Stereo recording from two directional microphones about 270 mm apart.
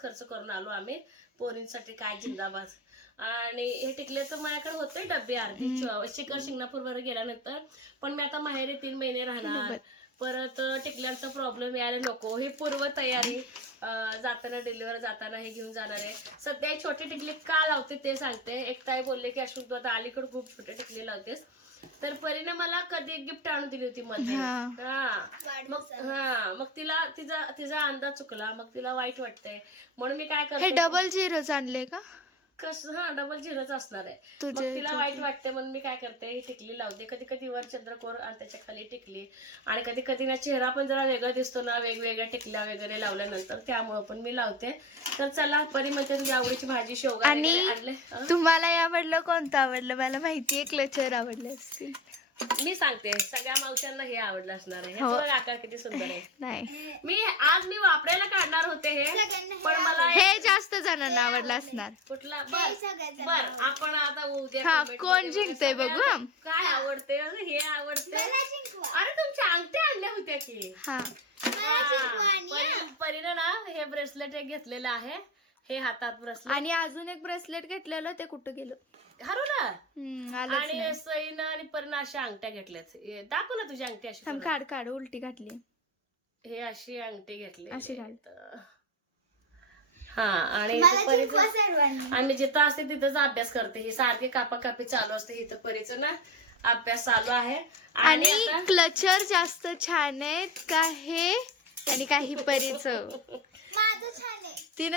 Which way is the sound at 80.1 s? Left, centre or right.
Centre.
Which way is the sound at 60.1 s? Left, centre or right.
Centre.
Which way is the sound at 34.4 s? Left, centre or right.
Centre.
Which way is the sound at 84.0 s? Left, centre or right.
Centre.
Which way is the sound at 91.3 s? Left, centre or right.
Right.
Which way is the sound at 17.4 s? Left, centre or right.
Centre.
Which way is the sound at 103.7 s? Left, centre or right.
Right.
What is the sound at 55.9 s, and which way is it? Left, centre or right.
A woman's voice, centre.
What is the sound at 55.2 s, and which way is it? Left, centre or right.
A woman's voice, centre.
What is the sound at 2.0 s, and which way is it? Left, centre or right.
A woman's voice, centre.